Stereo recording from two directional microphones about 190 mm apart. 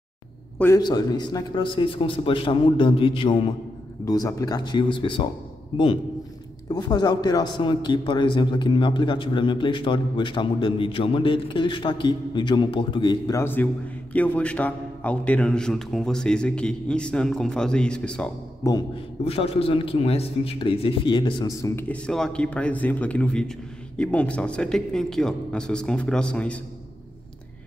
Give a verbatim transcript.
Oi pessoal, eu vou ensinar aqui para vocês como você pode estar mudando o idioma dos aplicativos, pessoal. Bom, eu vou fazer a alteração aqui, por exemplo, aqui no meu aplicativo da minha Play Store. Vou estar mudando o idioma dele, que ele está aqui no idioma português Brasil, e eu vou estar alterando junto com vocês aqui, ensinando como fazer isso, pessoal. Bom, eu vou estar utilizando aqui um S vinte e três F E da Samsung, esse celular aqui para exemplo aqui no vídeo. E bom, pessoal, você vai ter que vir aqui ó, nas suas configurações.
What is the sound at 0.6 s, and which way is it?
A man's voice, 15° left (ahead or behind).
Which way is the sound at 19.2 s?
30° left (ahead or behind).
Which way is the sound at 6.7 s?
20° left (ahead or behind).